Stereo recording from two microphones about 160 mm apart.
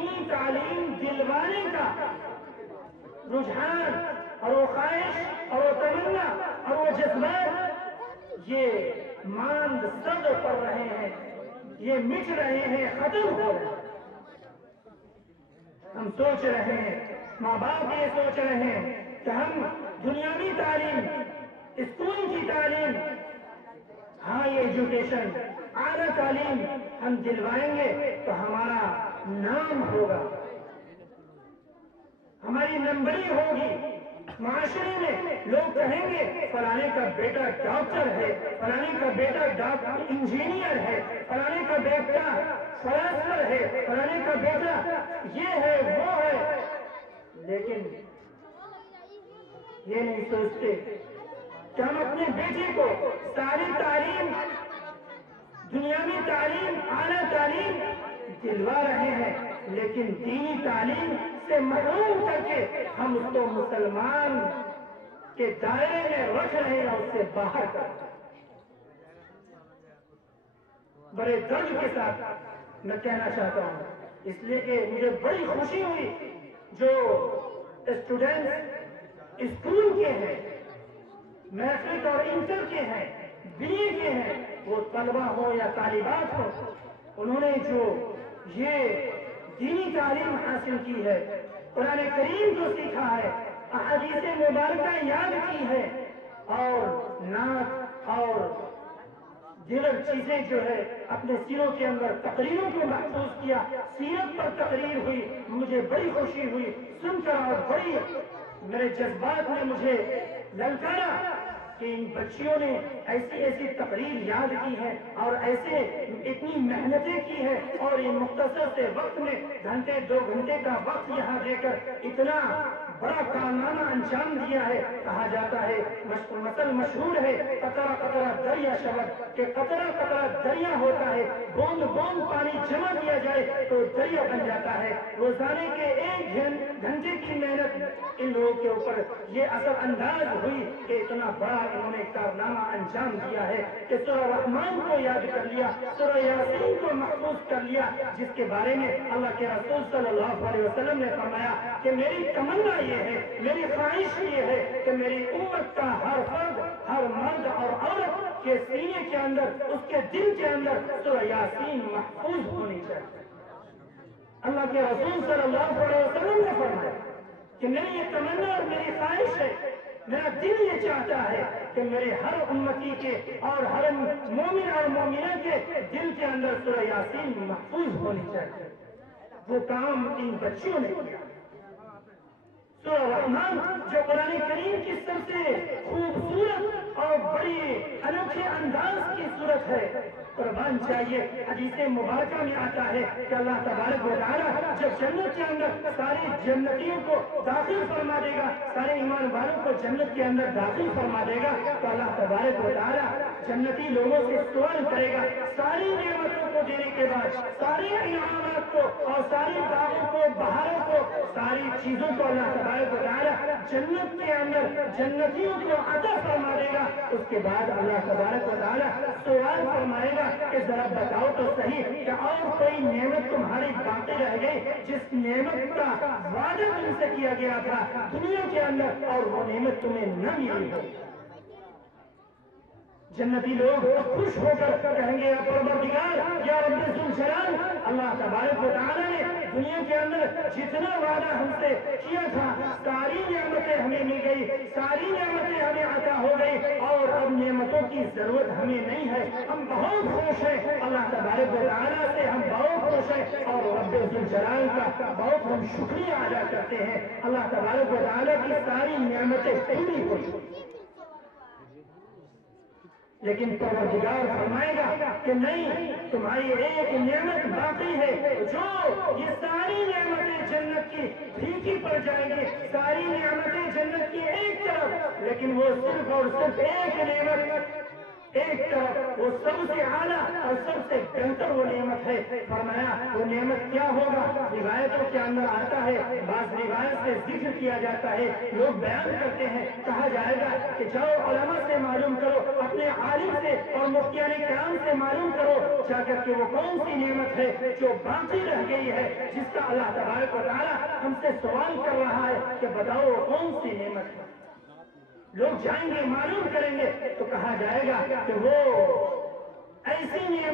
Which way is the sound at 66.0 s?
20° left (ahead or behind).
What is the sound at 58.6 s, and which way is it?
Speech, 20° left (ahead or behind).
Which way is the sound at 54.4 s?
20° left (ahead or behind).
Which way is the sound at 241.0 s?
20° left (ahead or behind).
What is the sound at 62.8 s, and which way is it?
Speech, 20° left (ahead or behind).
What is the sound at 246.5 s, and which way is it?
Speech, 20° left (ahead or behind).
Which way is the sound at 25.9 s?
20° left (ahead or behind).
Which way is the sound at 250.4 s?
20° left (ahead or behind).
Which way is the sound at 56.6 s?
20° left (ahead or behind).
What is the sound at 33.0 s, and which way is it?
A man's voice, centre (ahead or behind).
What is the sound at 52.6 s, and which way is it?
Speech, 20° left (ahead or behind).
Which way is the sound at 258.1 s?
20° left (ahead or behind).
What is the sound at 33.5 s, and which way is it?
A man's voice, 20° left (ahead or behind).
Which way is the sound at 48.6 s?
25° left (ahead or behind).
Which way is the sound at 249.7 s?
Centre (ahead or behind).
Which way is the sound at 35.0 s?
20° left (ahead or behind).